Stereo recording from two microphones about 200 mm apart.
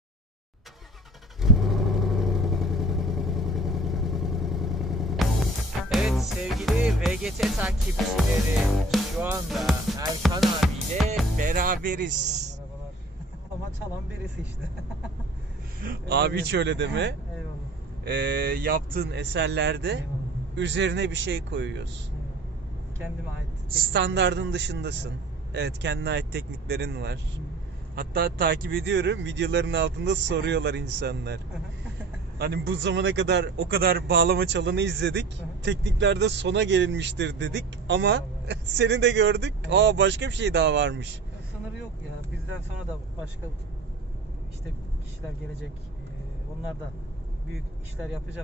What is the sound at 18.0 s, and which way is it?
Speech, 45° right (ahead or behind).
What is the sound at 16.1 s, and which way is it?
Speech, 55° right (ahead or behind).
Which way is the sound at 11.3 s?
40° right (ahead or behind).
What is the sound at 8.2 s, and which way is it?
Music, centre (ahead or behind).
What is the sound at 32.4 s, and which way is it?
A man's voice, 55° right (ahead or behind).